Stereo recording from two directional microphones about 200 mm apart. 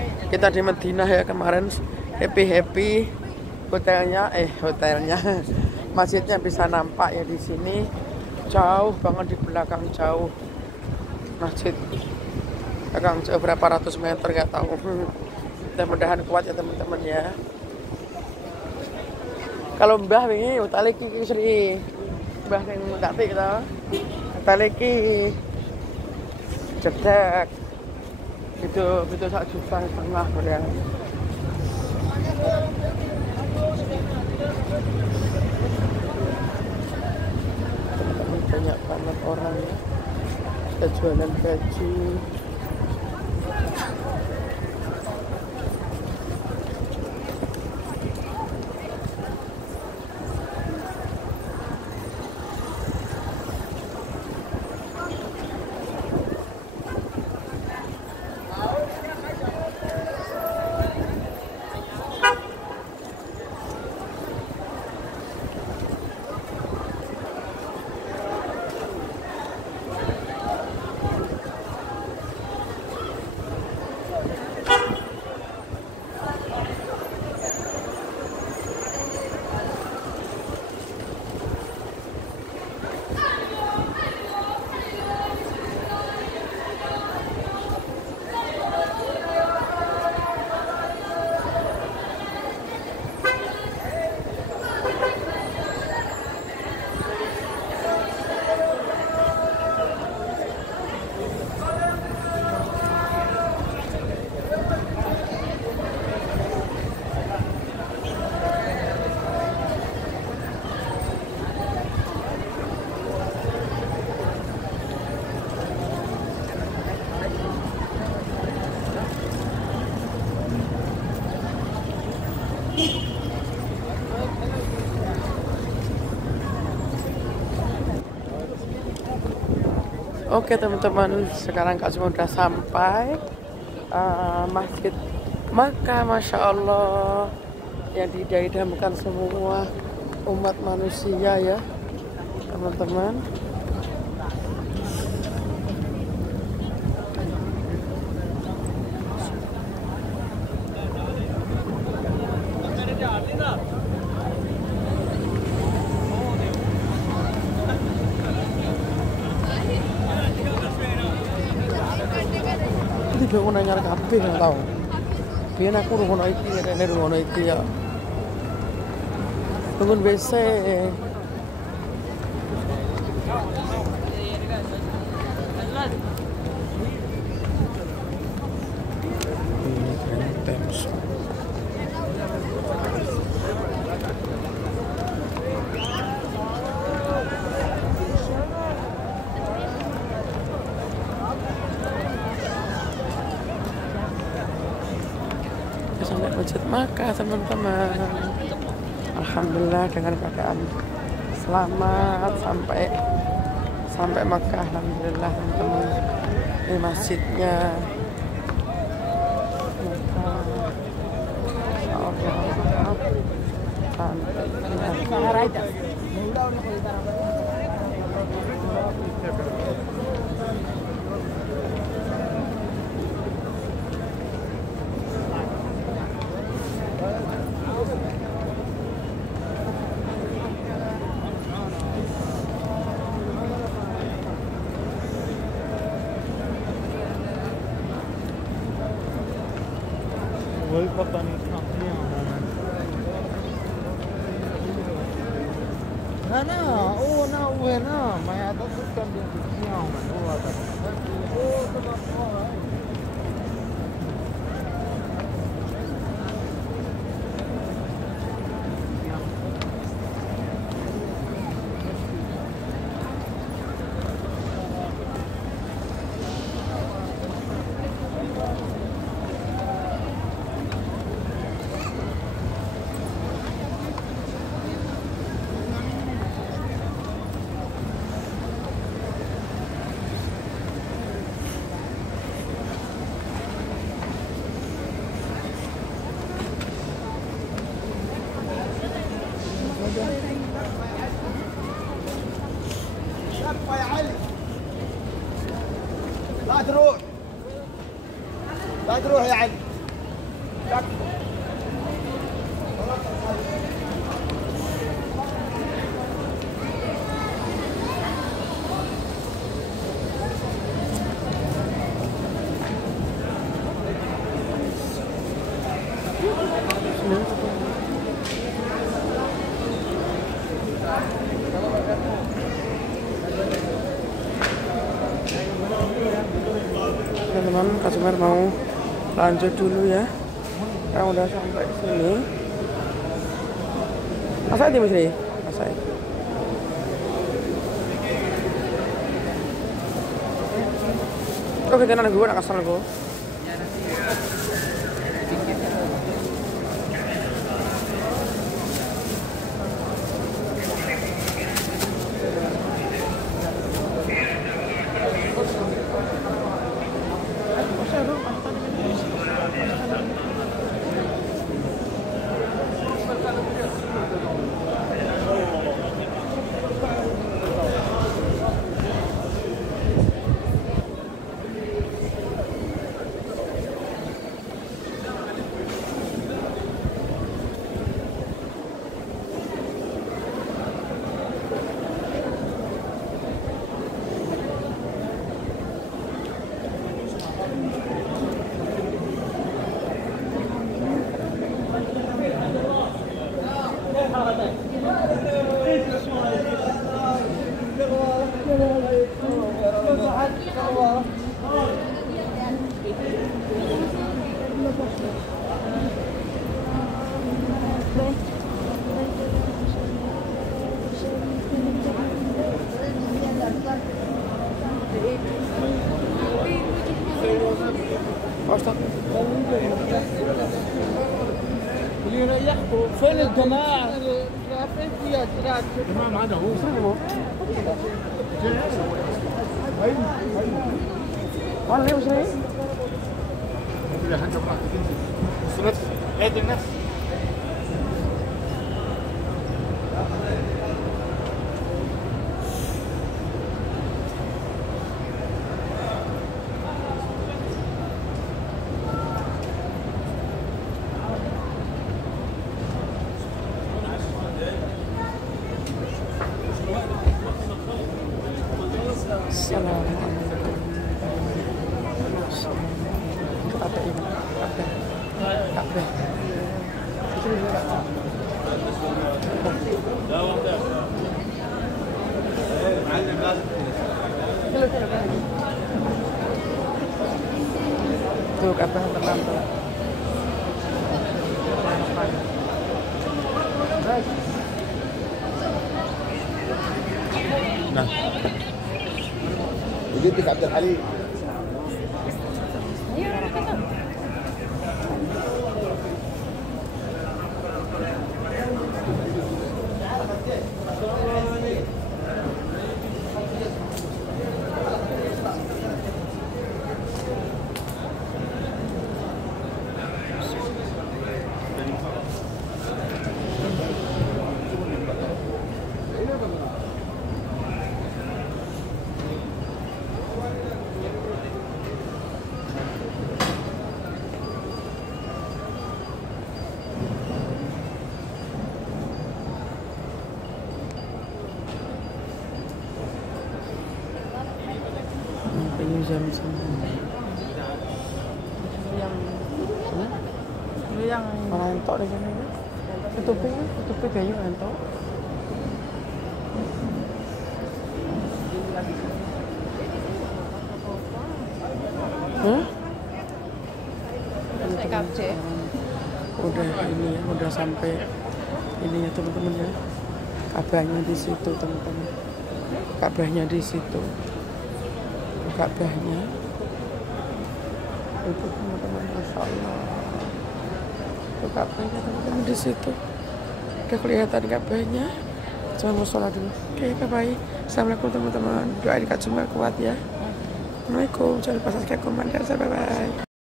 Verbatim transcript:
Kita di Madinah ya kemarin, happy-happy. Hotelnya, eh hotelnya, masjidnya bisa nampak ya di sini. Jauh banget di belakang, jauh masjid. Belakang jauh berapa ratus meter nggak tahu. Mudah-mudahan kuat ya teman-teman ya. Kalau mbah ini hotel iki seri. Mbah yang tapi kita hotel iki jedek. Itu itu sak juta setengah ya. Teman-teman banyak banget orang ya. Kita jualan baju. Oke teman-teman, sekarang Kak Zuma udah sampai uh, Masjid Makkah, Masya Allah, yang didamkan semua umat manusia ya teman-teman. Aku nanya kabeh nggak tahu. Biar aku rungono iki, rene rungono iki ya. Tunggu B C. Sampai Masjid Makkah teman-teman, alhamdulillah dengan keadaan selamat sampai sampai Makkah, alhamdulillah teman-teman. Ini masjidnya Makkah, Allah cantiknya. वही पता नहीं कहाँ है ना वो ना वो है ना मैं आता तो कर दिया हूँ मैं वो आता वो तो बस वो है لا تروح لا تروح يا علي. Teman-teman, customer mau lanjut dulu ya. Kita udah sampai sini. Masa di sini? Masa itu. Oke, tenan gue nak kasar gue. اللي يريحكم فين الجماعة؟ فين فيها الجماعة؟ الجماعة معنا هو سلموا. هاي هاي. والله ليه مش هاي؟ لا أنت براحتك تنزل. بس نفس هادي النفس. Tuh apa tenang tuh. Nah. وجدتك عبد الحليم. Jam yang yang orang entok di sana itu tutupin tutupin kayu entok hmm? Udah ini ya, udah sampai ini ya teman-teman ya, Ka'bahnya di situ teman-teman, Ka'bahnya di situ. Ka'bahnya itu teman-teman, masya Allah, itu Ka'bahnya teman-teman di situ. Udah kelihatan Ka'bahnya. Cuma mau sholat dulu. Oke, bye bye. Assalamualaikum teman-teman. Doain Kak Jumal kuat ya. Assalamualaikum. Jangan lupa subscribe, komen, dan bye bye.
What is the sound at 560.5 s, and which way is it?
Speech, 15° left (ahead or behind).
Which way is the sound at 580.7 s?
Centre (ahead or behind).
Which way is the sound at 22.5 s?
Centre (ahead or behind).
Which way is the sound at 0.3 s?
Centre (ahead or behind).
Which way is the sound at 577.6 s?
Centre (ahead or behind).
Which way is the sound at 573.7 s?
5° right (ahead or behind).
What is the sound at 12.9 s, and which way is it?
Speech, 5° left (ahead or behind).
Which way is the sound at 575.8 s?
25° left (ahead or behind).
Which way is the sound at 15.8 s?
5° left (ahead or behind).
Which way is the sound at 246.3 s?
30° left (ahead or behind).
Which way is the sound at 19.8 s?
10° left (ahead or behind).